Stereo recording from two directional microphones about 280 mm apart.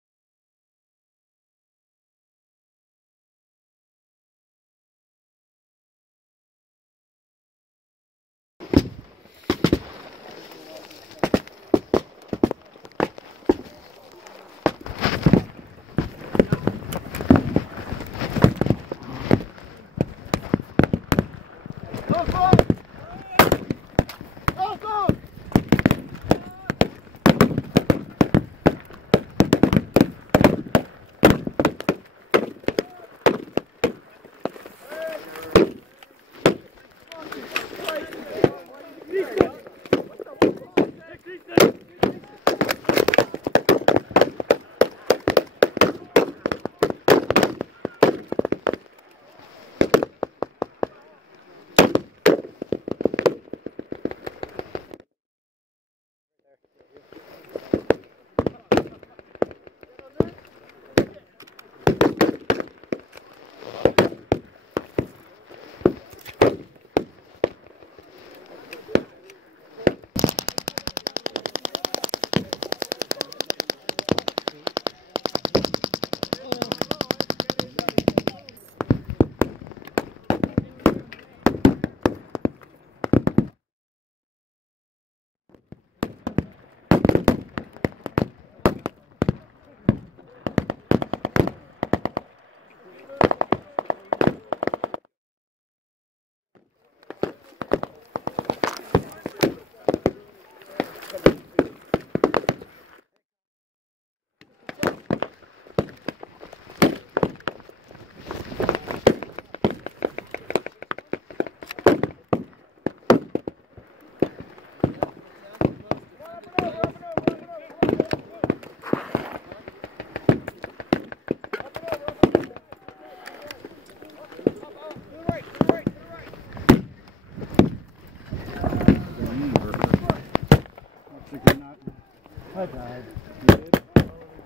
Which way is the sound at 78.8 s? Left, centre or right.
Centre.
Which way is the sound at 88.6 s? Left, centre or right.
Centre.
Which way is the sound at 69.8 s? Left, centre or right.
Right.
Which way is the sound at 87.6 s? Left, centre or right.
Right.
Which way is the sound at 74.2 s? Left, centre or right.
Centre.